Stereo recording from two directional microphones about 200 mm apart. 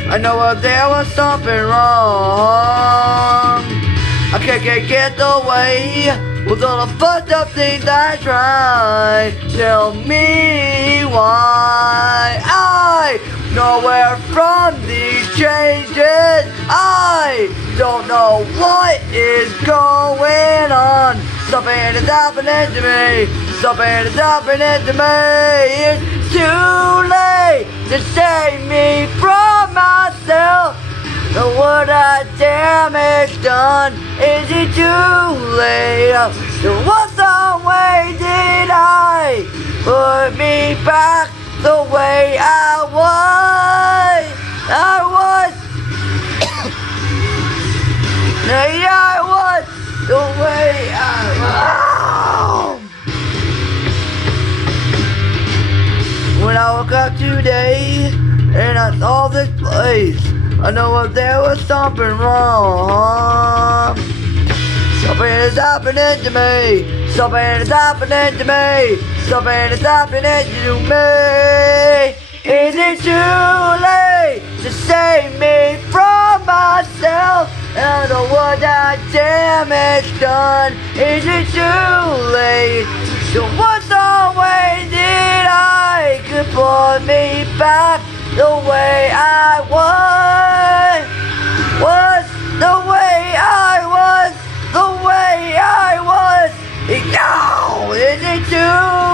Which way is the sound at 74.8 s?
Centre (ahead or behind).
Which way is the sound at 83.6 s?
5° left (ahead or behind).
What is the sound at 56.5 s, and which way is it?
Music, 15° left (ahead or behind).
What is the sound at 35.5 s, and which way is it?
Music, centre (ahead or behind).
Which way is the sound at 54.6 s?
Centre (ahead or behind).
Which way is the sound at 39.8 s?
Centre (ahead or behind).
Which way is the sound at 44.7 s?
Centre (ahead or behind).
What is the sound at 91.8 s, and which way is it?
Music, 10° left (ahead or behind).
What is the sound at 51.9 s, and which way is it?
Grunt, 20° left (ahead or behind).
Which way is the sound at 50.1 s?
Centre (ahead or behind).